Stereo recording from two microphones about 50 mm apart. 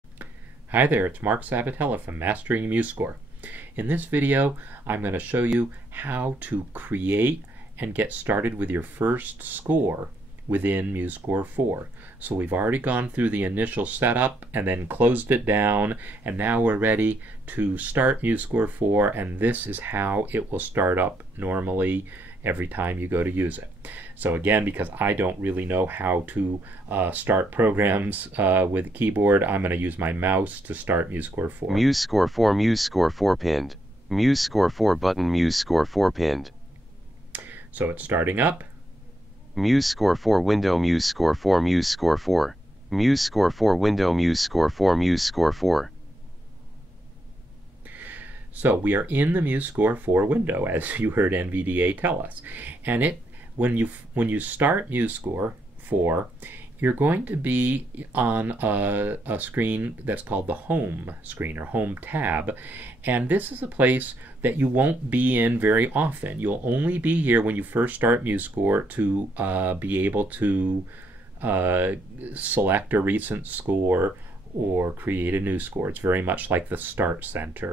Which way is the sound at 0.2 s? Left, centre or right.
Right.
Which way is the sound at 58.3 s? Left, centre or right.
Right.